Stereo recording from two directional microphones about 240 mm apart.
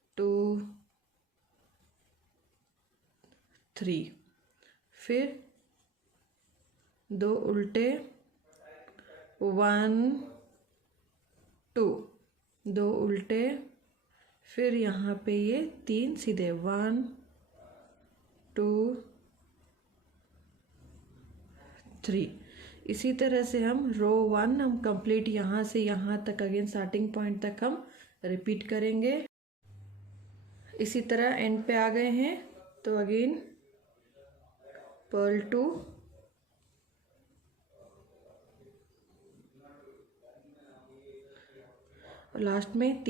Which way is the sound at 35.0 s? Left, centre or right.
Right.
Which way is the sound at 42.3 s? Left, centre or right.
Right.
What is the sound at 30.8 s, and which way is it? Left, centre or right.
A woman's voice, right.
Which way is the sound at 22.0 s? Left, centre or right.
Right.